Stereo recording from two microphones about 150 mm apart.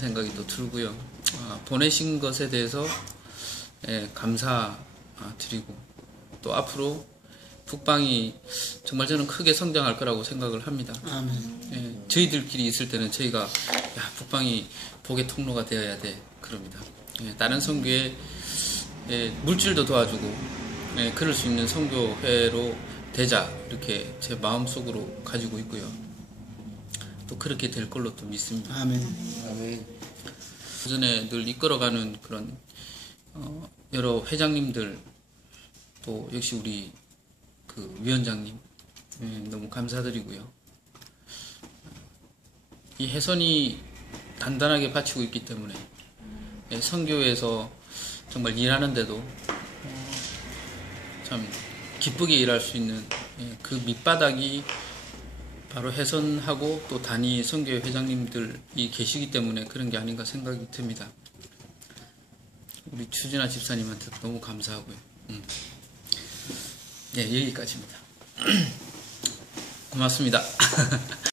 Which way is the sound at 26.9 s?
10° left (ahead or behind).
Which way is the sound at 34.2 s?
10° left (ahead or behind).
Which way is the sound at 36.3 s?
10° left (ahead or behind).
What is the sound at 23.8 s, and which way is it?
A man's voice, 10° left (ahead or behind).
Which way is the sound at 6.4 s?
5° left (ahead or behind).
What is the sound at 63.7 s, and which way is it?
Speech, 20° right (ahead or behind).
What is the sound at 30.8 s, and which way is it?
Speech, 5° left (ahead or behind).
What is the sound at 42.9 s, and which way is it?
A man's voice, 10° left (ahead or behind).